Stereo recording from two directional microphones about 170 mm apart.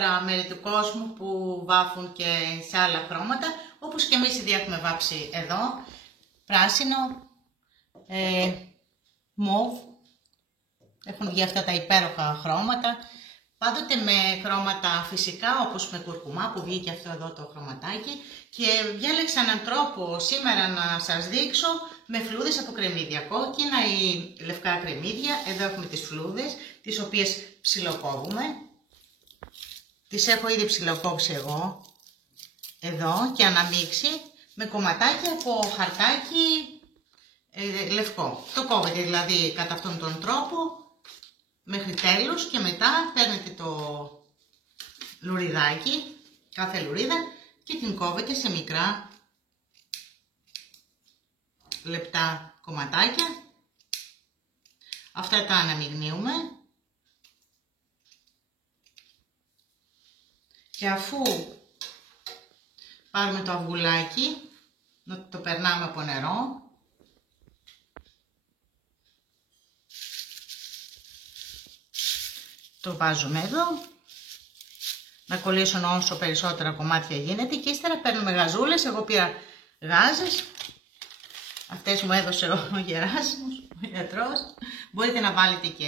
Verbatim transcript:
μέρη του κόσμου που βάφουν και σε άλλα χρώματα, όπως και εμείς ήδη έχουμε βάψει εδώ, πράσινο, ε, μοβ, έχουν βγει αυτά τα υπέροχα χρώματα, πάντοτε με χρώματα φυσικά όπως με κουρκουμά που βγήκε αυτό εδώ το χρωματάκι, και διάλεξα έναν τρόπο σήμερα να σας δείξω με φλούδες από κρεμμύδια, κόκκινα ή λευκά κρεμμύδια. Εδώ έχουμε τις φλούδες, τις οποίες ψιλοκόβουμε. Τις έχω ήδη ψιλοκόψει εγώ, εδώ, και αναμίξει με κομματάκια από χαρτάκι ε, λευκό. Το κόβετε δηλαδή κατά αυτόν τον τρόπο μέχρι τέλους και μετά παίρνετε το λουριδάκι, κάθε λουρίδα, και την κόβετε σε μικρά λεπτά κομματάκια. Αυτά τα αναμειγνύουμε και αφού πάρουμε το αυγουλάκι, το περνάμε από νερό, το βάζουμε εδώ, να κολλήσουν όσο περισσότερα κομμάτια γίνεται, και ύστερα παίρνουμε γαζούλες. Εγώ πήρα γάζες, αυτές μου έδωσε ο Γεράσιμος, ο γιατρός. Μπορείτε να βάλετε και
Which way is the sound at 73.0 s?
15° left (ahead or behind).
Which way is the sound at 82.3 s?
10° left (ahead or behind).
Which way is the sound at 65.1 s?
10° left (ahead or behind).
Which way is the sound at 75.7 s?
20° left (ahead or behind).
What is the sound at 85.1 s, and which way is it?
Speech, 15° left (ahead or behind).